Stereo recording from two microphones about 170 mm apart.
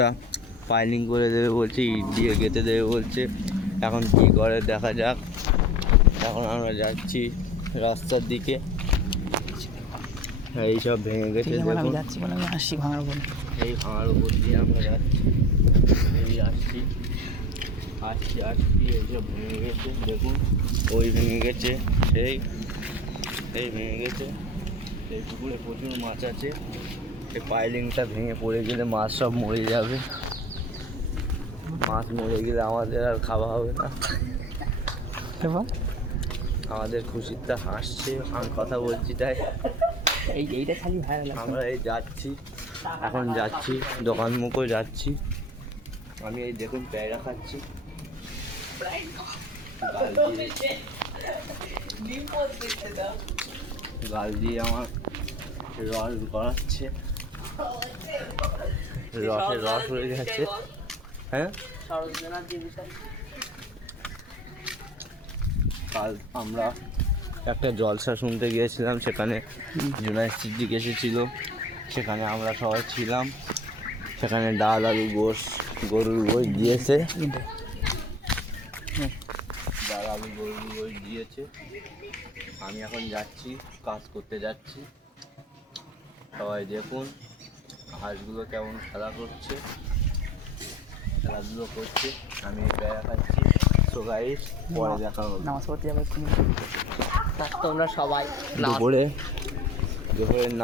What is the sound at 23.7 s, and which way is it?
Speech, 35° right (ahead or behind).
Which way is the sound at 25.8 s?
40° right (ahead or behind).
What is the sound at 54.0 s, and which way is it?
Speech, centre (ahead or behind).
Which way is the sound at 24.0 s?
20° right (ahead or behind).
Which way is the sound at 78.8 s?
10° left (ahead or behind).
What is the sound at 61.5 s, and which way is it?
Speech, 5° left (ahead or behind).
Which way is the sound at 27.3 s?
80° right.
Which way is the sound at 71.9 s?
25° right (ahead or behind).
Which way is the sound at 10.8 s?
40° left (ahead or behind).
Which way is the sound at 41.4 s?
5° left (ahead or behind).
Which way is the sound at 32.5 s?
5° right (ahead or behind).